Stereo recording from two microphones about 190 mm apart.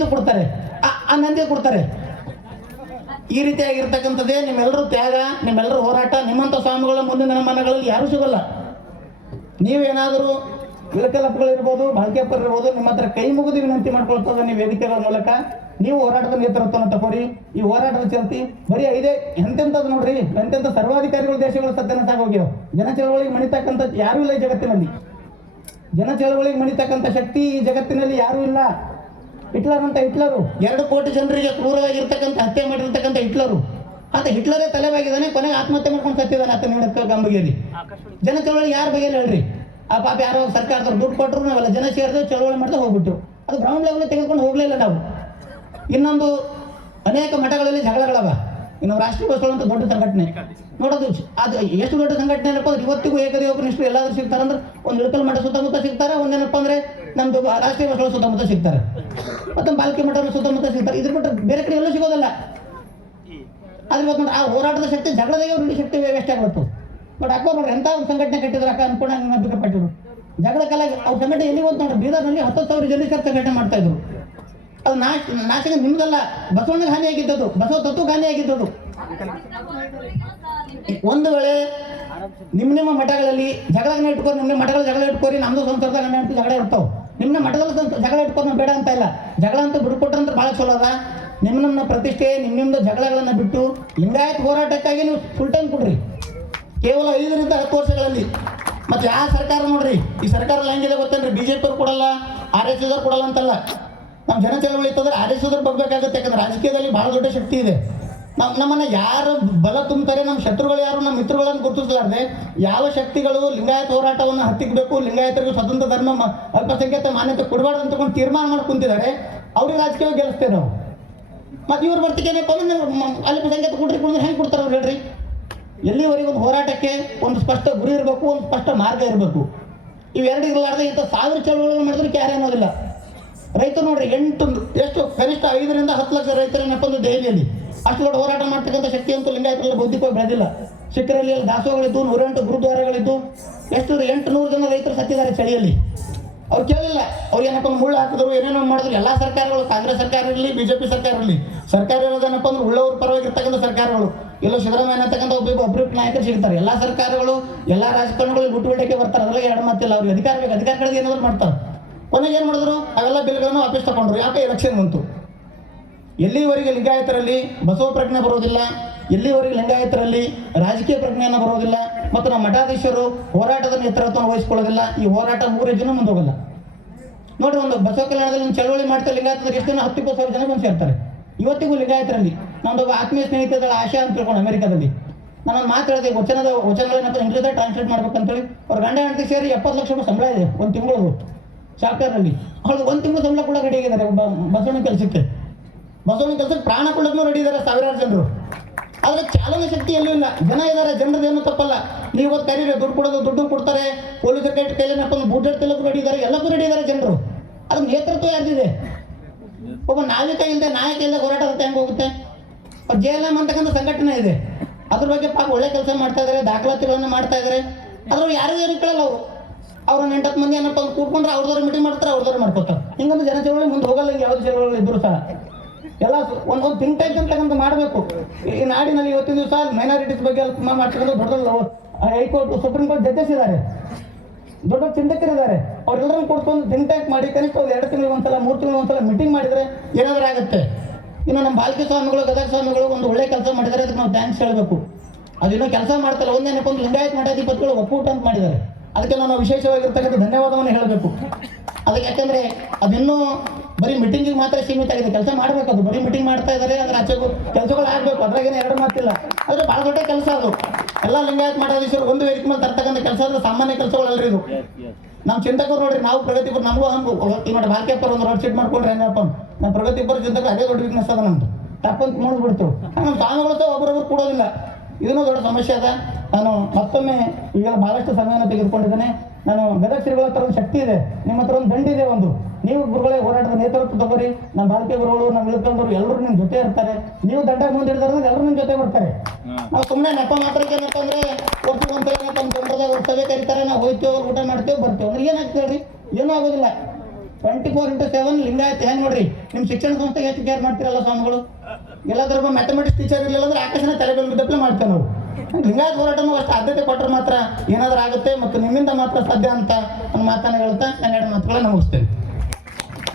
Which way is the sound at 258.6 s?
25° left (ahead or behind).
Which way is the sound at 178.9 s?
40° right (ahead or behind).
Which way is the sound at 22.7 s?
40° right (ahead or behind).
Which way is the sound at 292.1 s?
40° right (ahead or behind).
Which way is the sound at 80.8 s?
40° right (ahead or behind).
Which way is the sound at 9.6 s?
45° right (ahead or behind).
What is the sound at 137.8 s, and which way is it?
A woman's voice, 40° right (ahead or behind).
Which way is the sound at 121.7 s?
40° right (ahead or behind).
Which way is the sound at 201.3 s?
40° right (ahead or behind).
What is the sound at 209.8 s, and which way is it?
Speech, 40° right (ahead or behind).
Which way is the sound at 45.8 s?
40° right (ahead or behind).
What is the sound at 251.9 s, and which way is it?
Speech, 40° right (ahead or behind).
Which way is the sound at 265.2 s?
45° right (ahead or behind).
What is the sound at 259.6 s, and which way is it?
A man's voice, 40° right (ahead or behind).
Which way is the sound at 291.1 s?
40° right (ahead or behind).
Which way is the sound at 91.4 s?
40° right (ahead or behind).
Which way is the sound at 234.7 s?
40° right (ahead or behind).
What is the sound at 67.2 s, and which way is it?
A woman's voice, 45° right (ahead or behind).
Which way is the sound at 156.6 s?
40° right (ahead or behind).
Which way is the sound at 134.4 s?
40° right (ahead or behind).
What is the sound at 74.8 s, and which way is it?
A woman's voice, 40° right (ahead or behind).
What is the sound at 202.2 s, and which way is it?
Speech, 40° right (ahead or behind).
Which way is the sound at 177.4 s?
40° right (ahead or behind).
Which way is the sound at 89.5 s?
40° right (ahead or behind).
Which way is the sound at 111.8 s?
40° right (ahead or behind).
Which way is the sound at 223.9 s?
40° right (ahead or behind).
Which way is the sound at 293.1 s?
40° right (ahead or behind).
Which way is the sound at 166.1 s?
40° right (ahead or behind).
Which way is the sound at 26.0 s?
40° right (ahead or behind).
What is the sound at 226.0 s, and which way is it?
A man's voice, 40° right (ahead or behind).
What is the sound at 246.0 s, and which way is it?
Speech, 40° right (ahead or behind).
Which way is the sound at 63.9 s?
40° right (ahead or behind).